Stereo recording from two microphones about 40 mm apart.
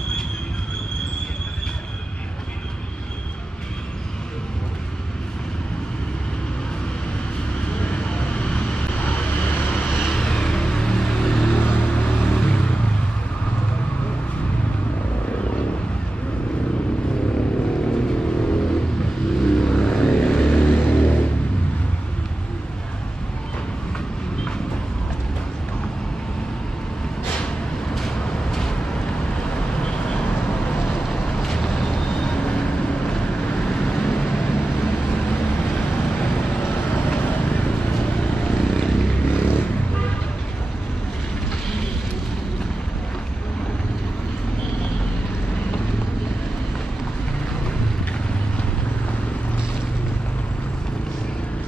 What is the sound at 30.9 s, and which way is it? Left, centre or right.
Vehicle, centre.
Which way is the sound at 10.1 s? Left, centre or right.
Left.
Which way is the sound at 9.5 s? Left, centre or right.
Left.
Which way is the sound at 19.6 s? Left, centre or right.
Centre.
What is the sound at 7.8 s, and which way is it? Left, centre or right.
Vehicle, left.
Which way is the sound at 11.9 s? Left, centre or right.
Left.